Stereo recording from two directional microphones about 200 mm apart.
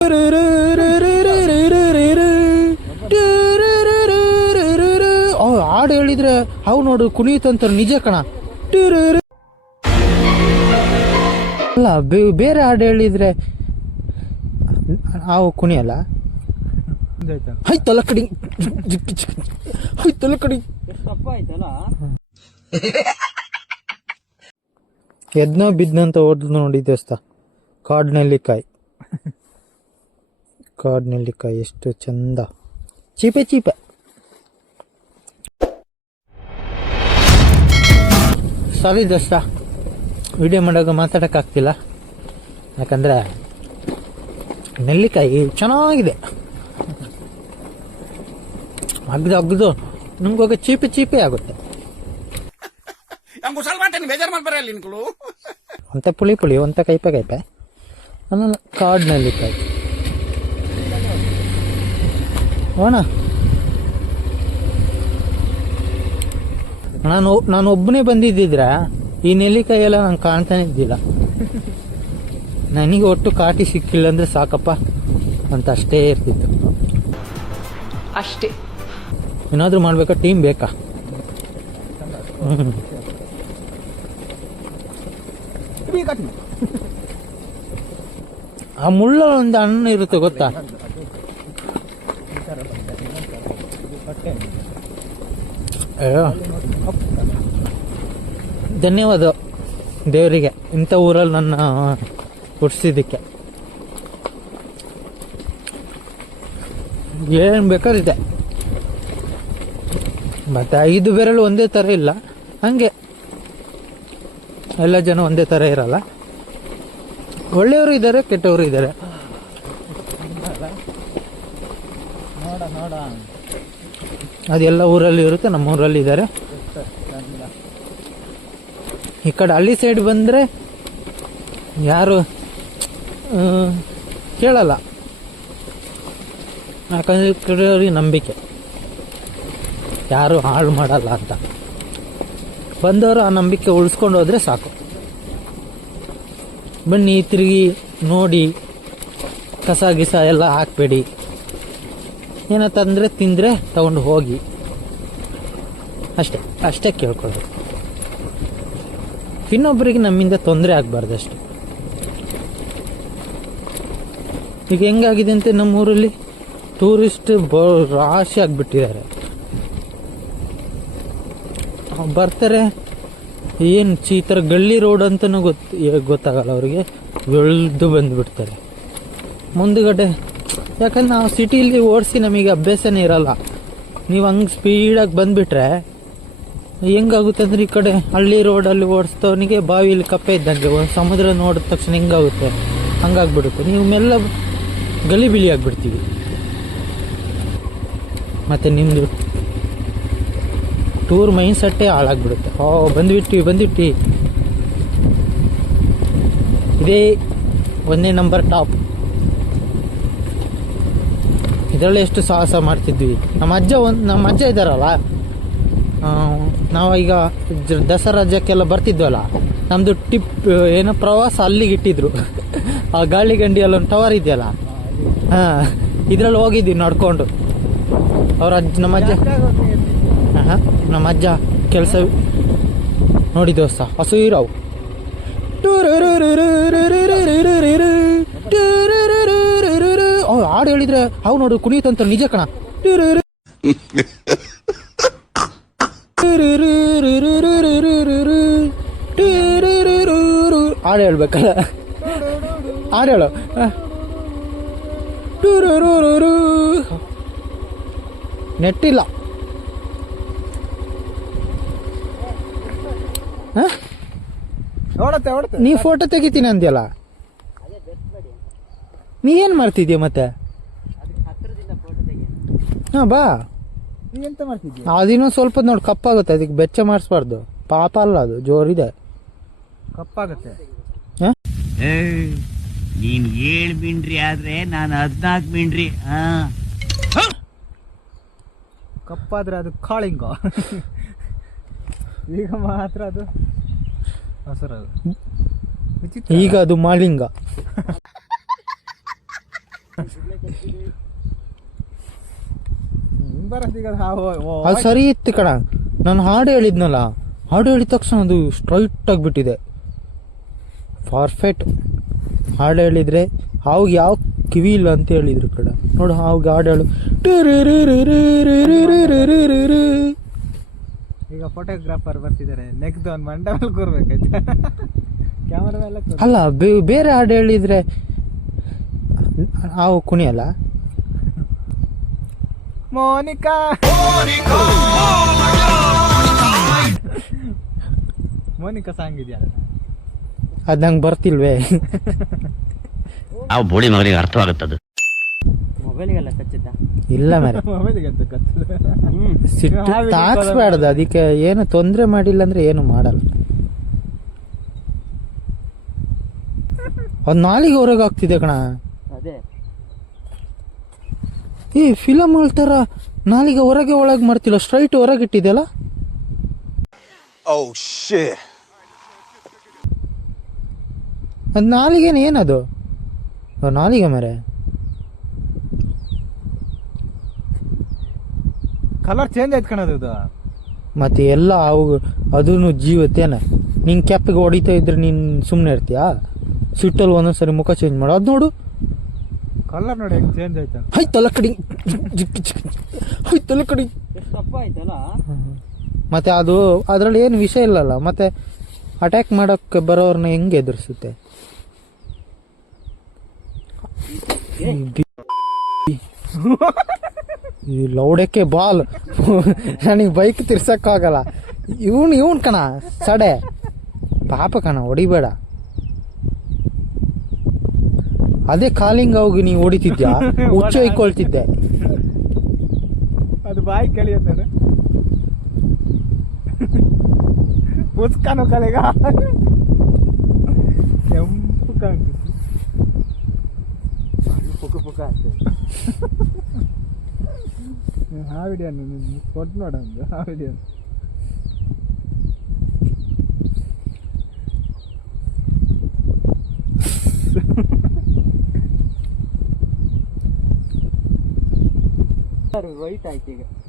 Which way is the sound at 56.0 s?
25° right (ahead or behind).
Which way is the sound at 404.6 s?
15° right (ahead or behind).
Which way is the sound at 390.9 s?
20° right (ahead or behind).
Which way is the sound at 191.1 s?
30° right (ahead or behind).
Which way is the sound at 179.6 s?
25° right (ahead or behind).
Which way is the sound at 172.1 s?
25° right (ahead or behind).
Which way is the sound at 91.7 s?
50° left (ahead or behind).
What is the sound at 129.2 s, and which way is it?
Speech, 25° right (ahead or behind).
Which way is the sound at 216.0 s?
30° right (ahead or behind).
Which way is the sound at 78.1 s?
Centre (ahead or behind).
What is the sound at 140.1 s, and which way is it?
Speech, 30° right (ahead or behind).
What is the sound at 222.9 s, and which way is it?
Speech, 25° right (ahead or behind).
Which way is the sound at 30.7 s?
40° right (ahead or behind).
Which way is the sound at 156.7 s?
25° right (ahead or behind).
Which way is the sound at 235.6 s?
25° right (ahead or behind).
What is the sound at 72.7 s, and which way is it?
Speech, 25° right (ahead or behind).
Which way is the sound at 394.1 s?
15° right (ahead or behind).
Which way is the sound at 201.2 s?
25° right (ahead or behind).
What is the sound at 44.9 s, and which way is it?
Speech, 25° right (ahead or behind).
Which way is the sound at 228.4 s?
25° right (ahead or behind).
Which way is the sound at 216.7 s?
25° right (ahead or behind).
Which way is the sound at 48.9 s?
25° right (ahead or behind).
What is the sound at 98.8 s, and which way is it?
Speech, 25° right (ahead or behind).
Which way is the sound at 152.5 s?
25° right (ahead or behind).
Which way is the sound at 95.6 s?
25° right (ahead or behind).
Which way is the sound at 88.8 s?
25° right (ahead or behind).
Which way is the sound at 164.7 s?
25° right (ahead or behind).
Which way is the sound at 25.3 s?
40° right (ahead or behind).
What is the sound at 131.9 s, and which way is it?
Speech, 25° right (ahead or behind).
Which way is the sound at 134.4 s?
25° right (ahead or behind).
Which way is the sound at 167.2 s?
25° right (ahead or behind).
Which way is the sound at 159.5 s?
30° right (ahead or behind).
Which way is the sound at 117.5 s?
25° right (ahead or behind).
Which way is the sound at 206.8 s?
25° right (ahead or behind).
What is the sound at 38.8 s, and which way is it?
Speech, 25° right (ahead or behind).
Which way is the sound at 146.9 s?
25° right (ahead or behind).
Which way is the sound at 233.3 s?
25° right (ahead or behind).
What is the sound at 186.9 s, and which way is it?
Speech, 25° right (ahead or behind).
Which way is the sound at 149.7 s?
25° right (ahead or behind).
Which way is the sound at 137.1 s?
25° right (ahead or behind).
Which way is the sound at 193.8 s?
25° right (ahead or behind).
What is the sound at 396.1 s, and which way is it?
Speech, 20° right (ahead or behind).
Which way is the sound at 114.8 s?
25° right (ahead or behind).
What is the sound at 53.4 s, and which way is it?
Speech, centre (ahead or behind).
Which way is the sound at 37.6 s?
Centre (ahead or behind).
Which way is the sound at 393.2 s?
40° right (ahead or behind).